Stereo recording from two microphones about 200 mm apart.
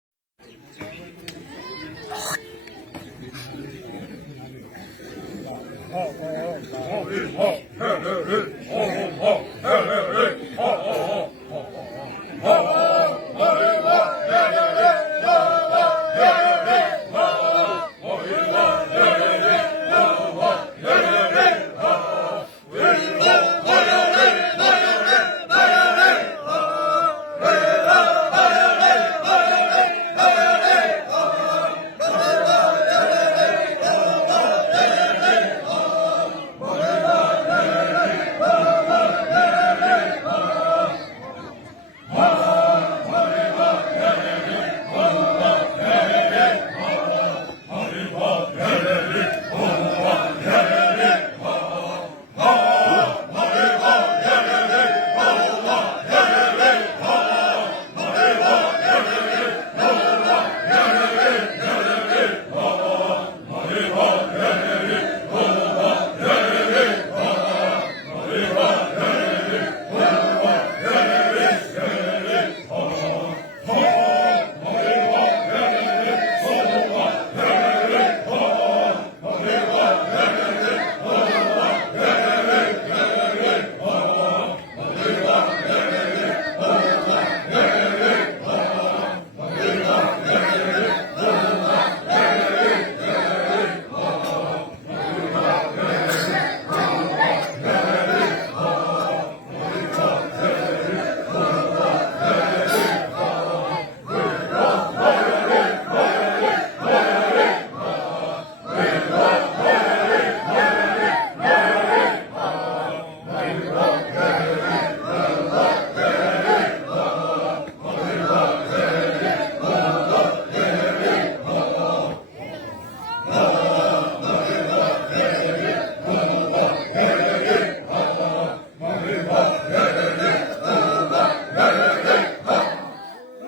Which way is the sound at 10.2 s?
10° right (ahead or behind).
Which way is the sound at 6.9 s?
10° right (ahead or behind).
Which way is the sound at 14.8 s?
20° left (ahead or behind).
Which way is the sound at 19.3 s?
35° left (ahead or behind).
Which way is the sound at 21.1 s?
35° left (ahead or behind).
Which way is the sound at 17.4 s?
30° left (ahead or behind).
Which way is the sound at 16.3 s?
20° left (ahead or behind).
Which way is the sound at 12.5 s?
30° left (ahead or behind).